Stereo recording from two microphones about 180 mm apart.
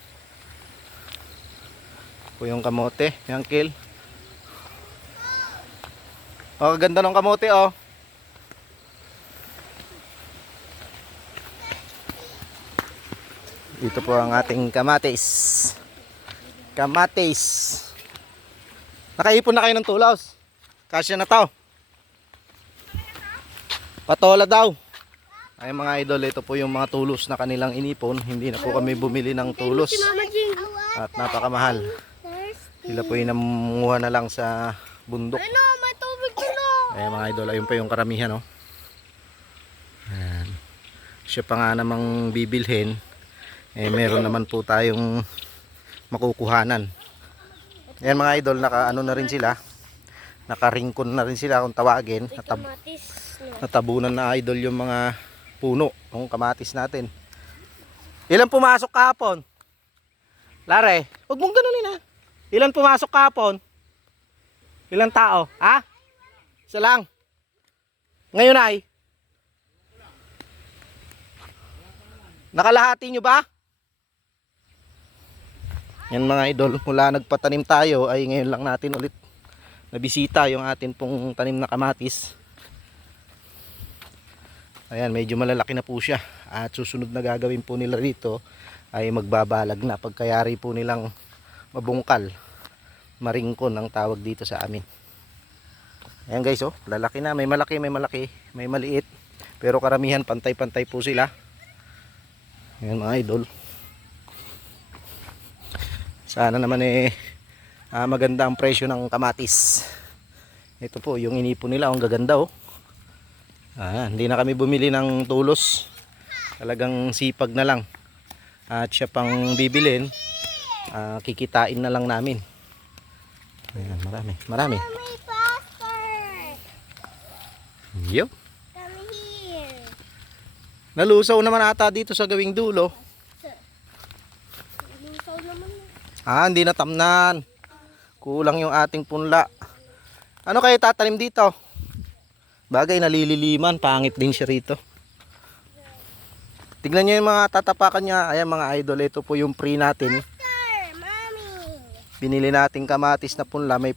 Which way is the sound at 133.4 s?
30° left (ahead or behind).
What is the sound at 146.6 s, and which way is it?
A man's voice, 5° right (ahead or behind).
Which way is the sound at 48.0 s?
5° right (ahead or behind).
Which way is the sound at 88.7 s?
10° right (ahead or behind).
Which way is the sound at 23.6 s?
45° right (ahead or behind).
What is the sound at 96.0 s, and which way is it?
Speech, 20° right (ahead or behind).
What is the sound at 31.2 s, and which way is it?
Speech, centre (ahead or behind).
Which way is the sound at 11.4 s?
35° left (ahead or behind).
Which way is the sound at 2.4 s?
Centre (ahead or behind).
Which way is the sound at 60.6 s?
30° right (ahead or behind).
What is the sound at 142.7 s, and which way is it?
A man's voice, 20° right (ahead or behind).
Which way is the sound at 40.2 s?
15° left (ahead or behind).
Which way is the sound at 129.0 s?
30° left (ahead or behind).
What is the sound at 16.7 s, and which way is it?
Speech, 20° right (ahead or behind).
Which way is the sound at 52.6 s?
65° right (ahead or behind).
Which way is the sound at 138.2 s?
5° right (ahead or behind).